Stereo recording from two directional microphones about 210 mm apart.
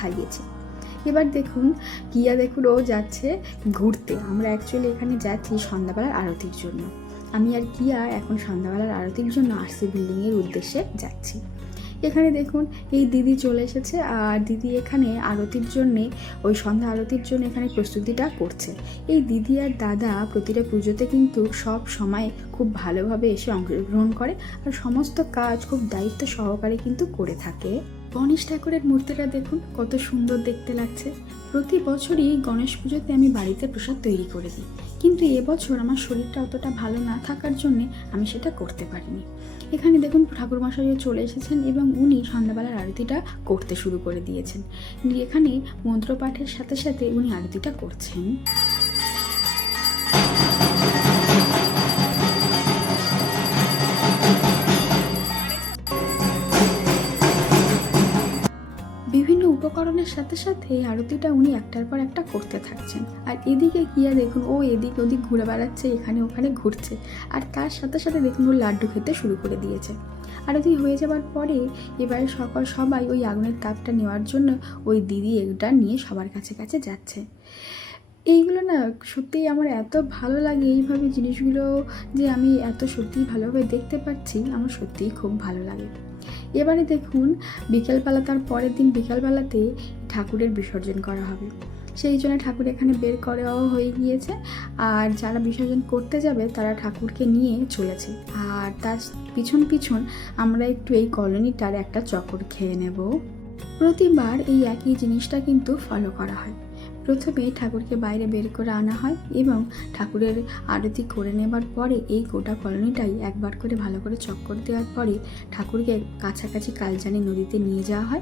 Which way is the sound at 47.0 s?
15° left (ahead or behind).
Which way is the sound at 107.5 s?
20° left (ahead or behind).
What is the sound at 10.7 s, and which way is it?
A woman's voice, 20° left (ahead or behind).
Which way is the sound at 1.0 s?
20° left (ahead or behind).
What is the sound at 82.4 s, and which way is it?
Music, centre (ahead or behind).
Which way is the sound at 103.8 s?
20° left (ahead or behind).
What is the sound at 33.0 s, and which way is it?
A woman's voice, 15° left (ahead or behind).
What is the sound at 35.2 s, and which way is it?
A woman's voice, 20° left (ahead or behind).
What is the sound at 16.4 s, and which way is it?
A woman's voice, 15° left (ahead or behind).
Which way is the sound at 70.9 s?
15° left (ahead or behind).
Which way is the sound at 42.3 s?
20° left (ahead or behind).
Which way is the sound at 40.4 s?
15° left (ahead or behind).